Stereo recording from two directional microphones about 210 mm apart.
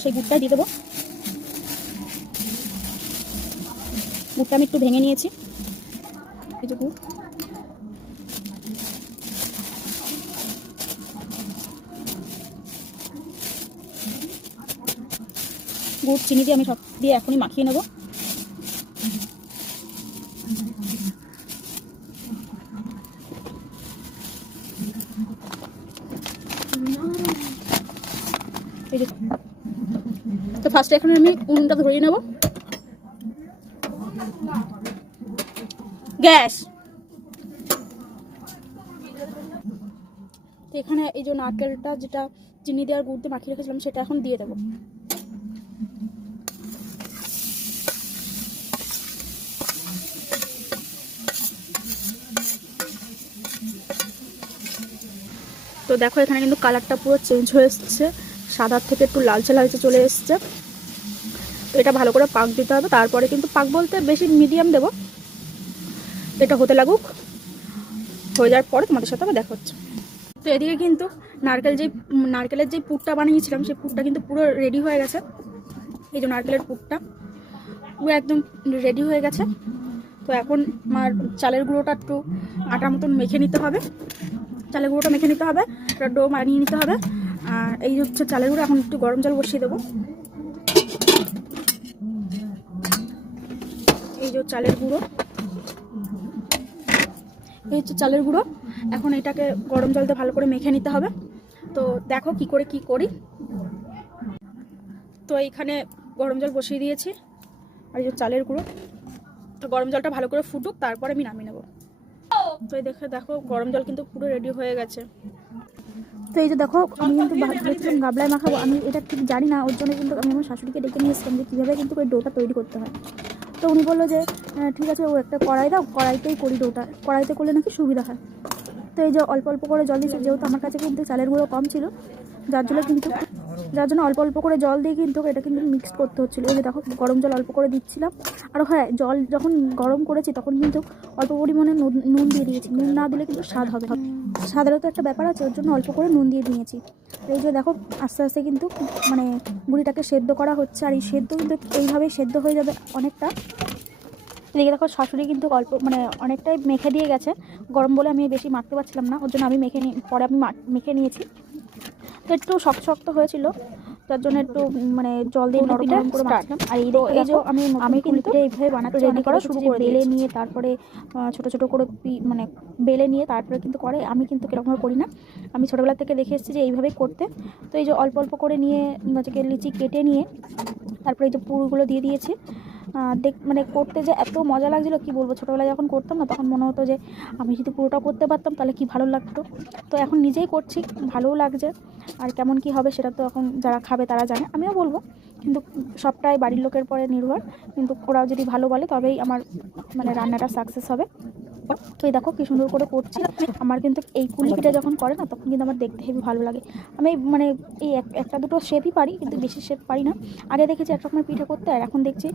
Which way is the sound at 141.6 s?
Centre (ahead or behind).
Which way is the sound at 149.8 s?
10° right (ahead or behind).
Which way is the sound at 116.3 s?
10° right (ahead or behind).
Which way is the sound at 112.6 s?
Centre (ahead or behind).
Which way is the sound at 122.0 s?
10° right (ahead or behind).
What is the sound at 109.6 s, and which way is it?
Speech, 5° left (ahead or behind).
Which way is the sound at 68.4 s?
5° right (ahead or behind).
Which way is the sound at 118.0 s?
10° right (ahead or behind).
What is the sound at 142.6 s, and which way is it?
Speech, 5° right (ahead or behind).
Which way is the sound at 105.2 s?
Centre (ahead or behind).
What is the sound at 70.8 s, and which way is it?
A woman's voice, 10° left (ahead or behind).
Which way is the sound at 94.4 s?
10° left (ahead or behind).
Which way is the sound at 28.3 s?
45° left (ahead or behind).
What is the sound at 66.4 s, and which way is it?
Speech, 10° right (ahead or behind).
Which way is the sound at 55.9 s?
10° right (ahead or behind).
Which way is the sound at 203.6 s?
Centre (ahead or behind).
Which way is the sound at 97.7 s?
20° right (ahead or behind).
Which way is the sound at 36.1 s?
Centre (ahead or behind).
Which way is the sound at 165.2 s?
5° right (ahead or behind).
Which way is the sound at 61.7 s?
10° right (ahead or behind).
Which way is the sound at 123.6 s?
5° right (ahead or behind).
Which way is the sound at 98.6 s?
5° left (ahead or behind).